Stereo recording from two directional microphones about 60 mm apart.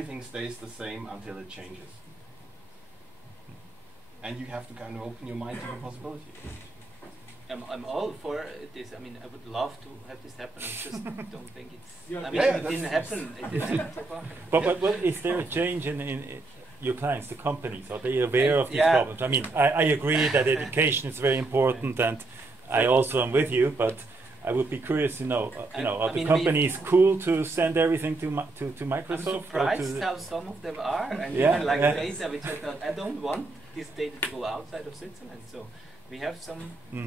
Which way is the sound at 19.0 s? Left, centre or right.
Right.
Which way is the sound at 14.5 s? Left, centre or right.
Right.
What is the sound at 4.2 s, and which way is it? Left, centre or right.
Speech, centre.